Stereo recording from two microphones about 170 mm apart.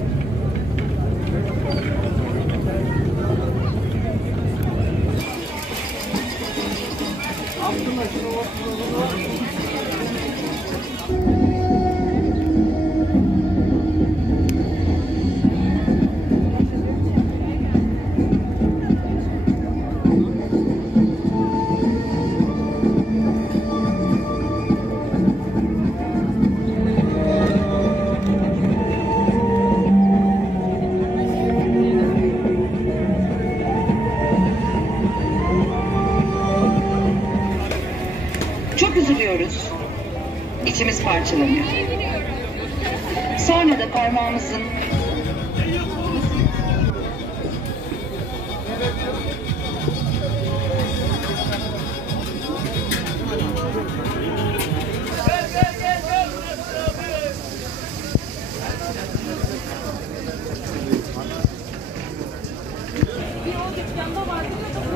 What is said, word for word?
Çok üzülüyoruz. İçimiz parçalanıyor. Sonra da parmağımızın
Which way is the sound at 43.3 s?
15° left (ahead or behind).